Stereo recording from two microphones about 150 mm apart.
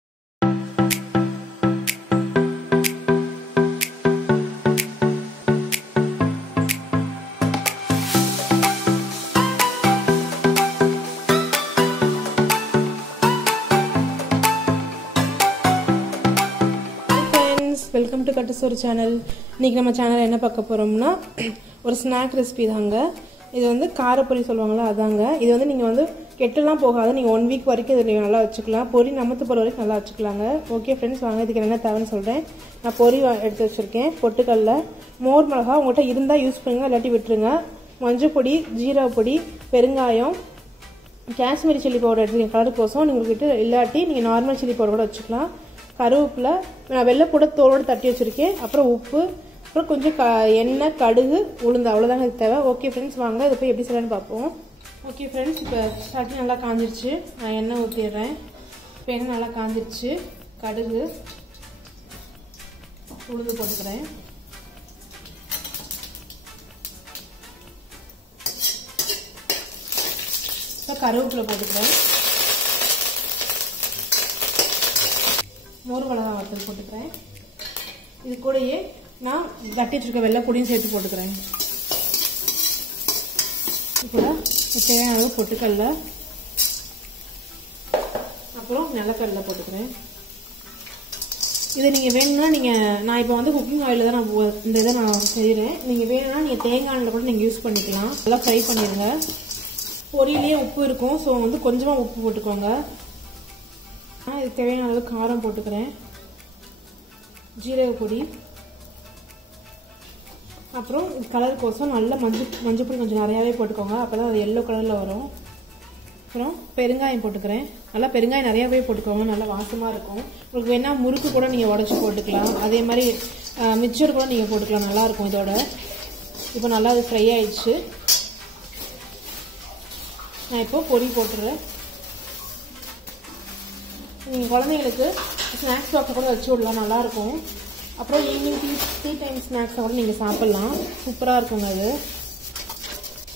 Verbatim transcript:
Welcome to கட்டுசோறு channel. இன்னைக்கு நம்ம channel என்ன பார்க்க போறோம்னா ஒரு ஸ்நாக் ரெசிபி தாங்க. இது வந்து காரப்பொரி சொல்லுவாங்களா அதாங்க. இது வந்து நீங்கள் வந்து கெட்டெல்லாம் போகாது, நீங்கள் ஒன் வீக் வரைக்கும் இது நீங்கள் நல்லா வச்சுக்கலாம். பொரி நமத்து போகிற வரைக்கும் நல்லா வச்சுக்கலாங்க. ஓகே ஃப்ரெண்ட்ஸ், வாங்க இதுக்கு என்ன தேவைன்னு சொல்கிறேன். நான் பொரி எடுத்து வச்சுருக்கேன். பொட்டுக்கடலை, மோர் மிளகா உங்கள்கிட்ட இருந்தால் யூஸ் பண்ணுங்க, இல்லாட்டி விட்டுருங்க. மஞ்சள் பொடி, ஜீரா பொடி, பெருங்காயம், காஷ்மீரி சில்லி பவுடர் எடுத்துருக்கேன் கலர் கோசம். உங்கள்கிட்ட இல்லாட்டி நீங்கள் நார்மல் சில்லி பவுடர் கூட வச்சுக்கலாம். கருவேப்பிலை நான் வெள்ளை கூட தோலோடு தட்டி வச்சுருக்கேன். அப்புறம் உப்பு, அப்புறம் கொஞ்சம் க எண்ணெய், கடுகு, உளுந்து, அவ்வளோதாங்க இது தேவை. ஓகே ஃப்ரெண்ட்ஸ், வாங்க இதை போய் எப்படி செய்யலான்னு பார்ப்போம். ஓகே ஃப்ரெண்ட்ஸ், இப்போ சட்னி நல்லா காஞ்சிருச்சு. நான் எண்ணெய் ஊற்றிடுறேன். இப்போ எண்ணெய் நல்லா காஞ்சிருச்சு. கடுகு, உளுந்து போட்டுக்கிறேன். இப்போ கருவேப்பிலை போட்டுக்கிறேன். மோர் மிளகா வத்தல் போட்டுக்கிறேன். இது கூடயே நான் தட்டி வச்சிருக்க வெள்ளை பொடியும் சேர்த்து போட்டுக்கிறேன். இது கூட தேவையான அளவு பொட்டுக்கடலை, அப்புறம் நிலக்கடலை போட்டுக்கிறேன். இதை நீங்கள் வேணும்னா நீங்கள், நான் இப்போ வந்து குக்கிங் ஆயிலில் தான் நான் இந்த இதை நான் செய்கிறேன். நீங்கள் வேணும்னா நீங்கள் தேங்காய் எண்ணெயில் கூட நீங்கள் யூஸ் பண்ணிக்கலாம். நல்லா ஃப்ரை பண்ணிடுங்க. பொரியிலேயே உப்பு இருக்கும், ஸோ வந்து கொஞ்சமாக உப்பு போட்டுக்கோங்க. இது தேவையான அளவு காரம் போட்டுக்கிறேன். ஜீரக பொடி, அப்புறம் கலர் கோசம் நல்ல மஞ்சள் மஞ்சள் பொடி கொஞ்சம் நிறையாவே போட்டுக்கோங்க, அப்போ தான் அது எல்லோ கலரில் வரும். அப்புறம் பெருங்காயம் போட்டுக்கிறேன். நல்லா பெருங்காயம் நிறையாவே போட்டுக்கோங்க, நல்லா வாசமாக இருக்கும். உங்களுக்கு வேணால் முறுக்கு கூட நீங்கள் உடச்சி போட்டுக்கலாம். அதே மாதிரி மிக்சர் கூட நீங்கள் போட்டுக்கலாம், நல்லாயிருக்கும் இதோட. இப்போ நல்லா அது ஃப்ரை ஆயிடுச்சு. நான் இப்போ பொரி போட்டுறேன். நீங்கள் குழந்தைங்களுக்கு ஸ்நாக்ஸ் பாக்ஸை கூட வச்சு விடலாம், நல்லாயிருக்கும். அப்புறம் ஈவினிங் டீ டீ டைம் ஸ்நாக்ஸை கூட நீங்கள் சாப்பிட்லாம், சூப்பராக இருக்குங்க அது.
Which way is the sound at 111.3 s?
45° right (ahead or behind).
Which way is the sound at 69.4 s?
15° left (ahead or behind).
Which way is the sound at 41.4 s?
10° right (ahead or behind).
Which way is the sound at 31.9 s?
15° right (ahead or behind).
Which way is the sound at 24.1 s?
5° right (ahead or behind).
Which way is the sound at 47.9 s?
5° right (ahead or behind).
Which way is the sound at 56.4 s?
40° right (ahead or behind).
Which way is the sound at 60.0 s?
35° right (ahead or behind).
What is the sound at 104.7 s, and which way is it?
Speech, 50° right (ahead or behind).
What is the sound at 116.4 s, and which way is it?
A woman's voice, 45° right (ahead or behind).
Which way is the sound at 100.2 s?
50° right (ahead or behind).